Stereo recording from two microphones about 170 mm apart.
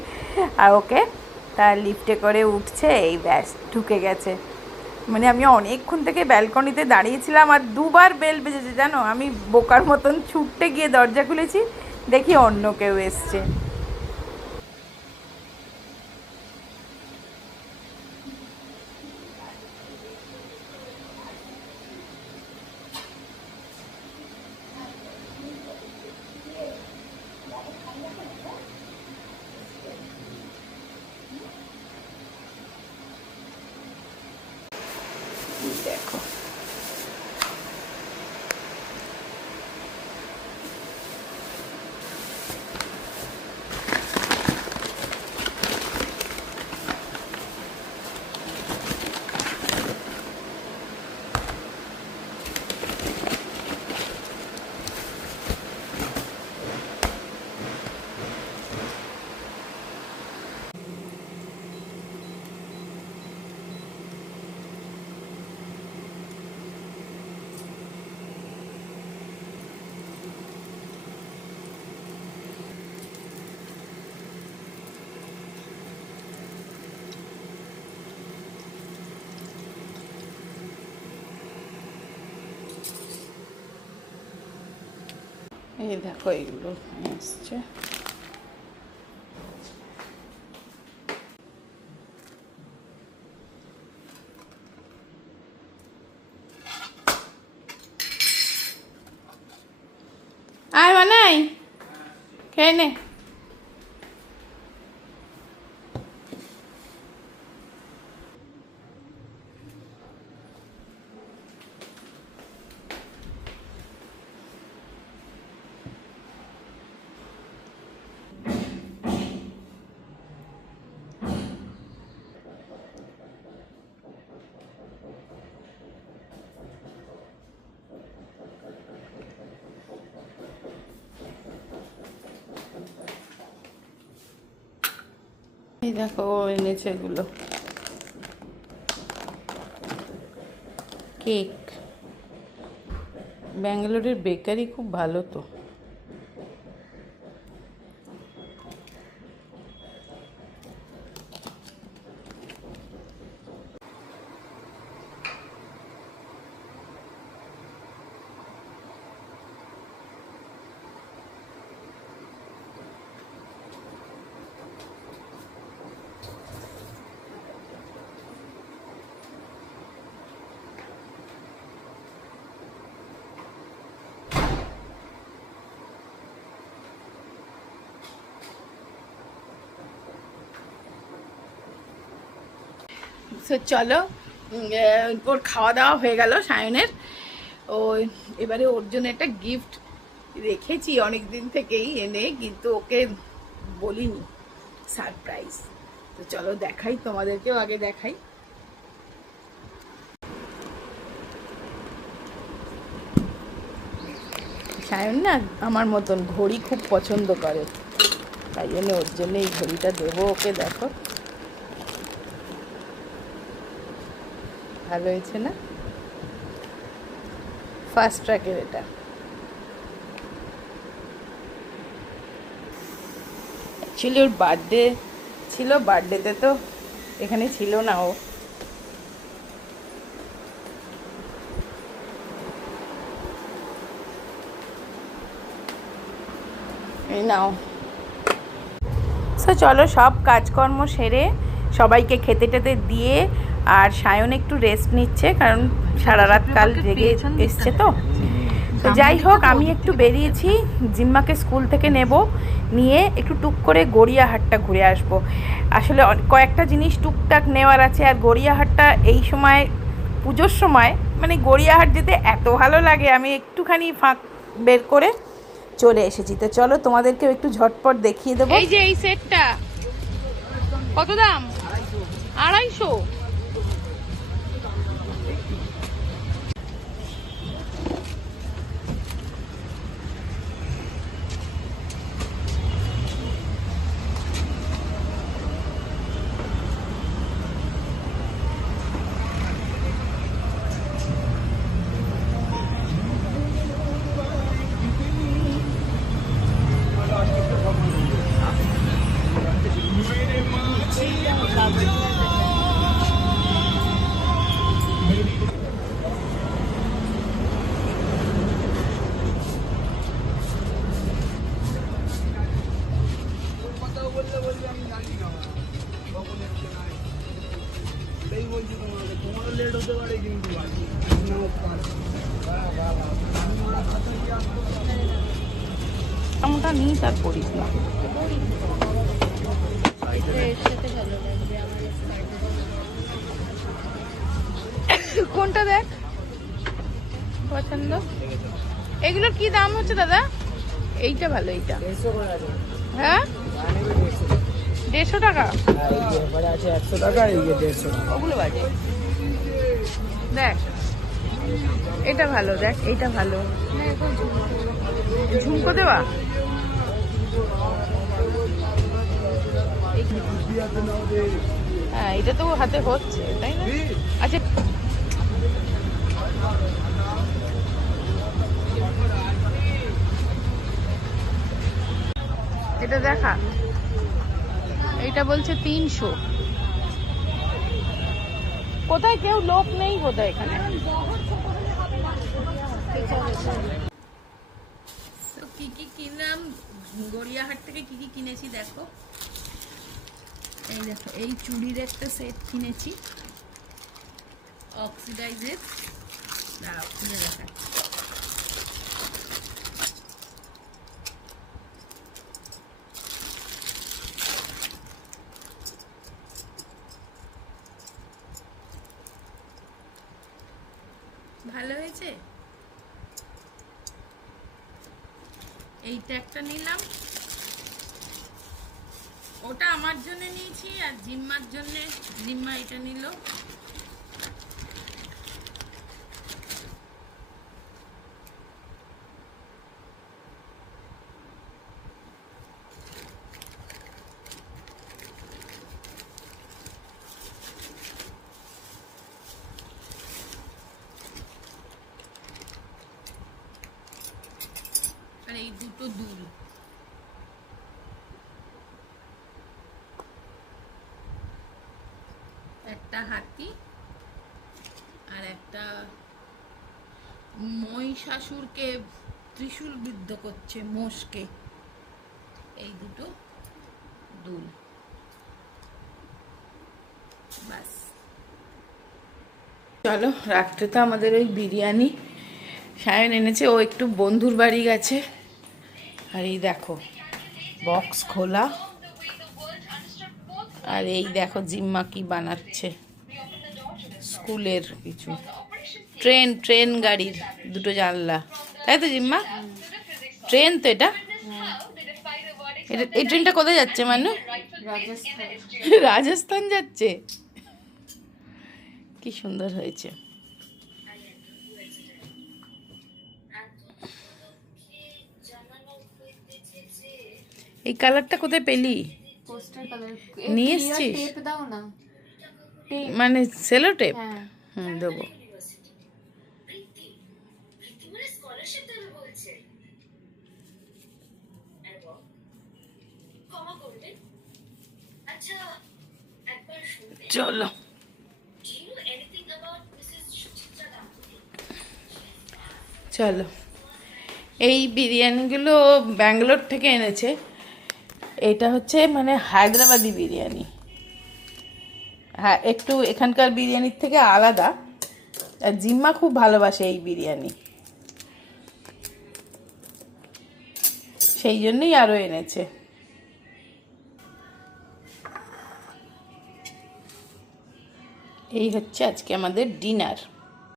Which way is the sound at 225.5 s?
10° left (ahead or behind).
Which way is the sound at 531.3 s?
Centre (ahead or behind).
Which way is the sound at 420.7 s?
90° right.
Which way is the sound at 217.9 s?
Centre (ahead or behind).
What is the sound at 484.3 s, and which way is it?
Speech, 5° left (ahead or behind).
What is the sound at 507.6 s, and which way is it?
Speech, 5° left (ahead or behind).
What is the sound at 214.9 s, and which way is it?
Speech, centre (ahead or behind).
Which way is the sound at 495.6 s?
Centre (ahead or behind).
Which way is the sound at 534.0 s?
Centre (ahead or behind).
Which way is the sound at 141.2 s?
Centre (ahead or behind).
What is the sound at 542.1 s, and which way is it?
A woman's voice, 5° left (ahead or behind).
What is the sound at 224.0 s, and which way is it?
Speech, centre (ahead or behind).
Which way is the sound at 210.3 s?
Centre (ahead or behind).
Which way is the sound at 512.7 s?
5° left (ahead or behind).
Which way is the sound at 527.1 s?
5° right (ahead or behind).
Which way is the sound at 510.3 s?
10° left (ahead or behind).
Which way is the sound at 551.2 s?
10° left (ahead or behind).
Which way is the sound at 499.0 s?
Centre (ahead or behind).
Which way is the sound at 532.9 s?
5° right (ahead or behind).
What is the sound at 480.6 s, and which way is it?
Speech, 5° left (ahead or behind).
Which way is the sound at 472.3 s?
Centre (ahead or behind).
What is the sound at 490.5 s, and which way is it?
A woman's voice, 5° left (ahead or behind).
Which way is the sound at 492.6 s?
Centre (ahead or behind).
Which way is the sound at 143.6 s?
Centre (ahead or behind).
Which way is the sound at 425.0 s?
40° right (ahead or behind).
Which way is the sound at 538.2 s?
5° left (ahead or behind).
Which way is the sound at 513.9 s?
Centre (ahead or behind).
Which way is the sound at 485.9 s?
Centre (ahead or behind).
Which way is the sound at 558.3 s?
Centre (ahead or behind).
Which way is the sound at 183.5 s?
5° right (ahead or behind).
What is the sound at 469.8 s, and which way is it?
Speech, centre (ahead or behind).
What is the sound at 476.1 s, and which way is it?
Speech, 5° left (ahead or behind).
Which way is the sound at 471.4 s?
25° right (ahead or behind).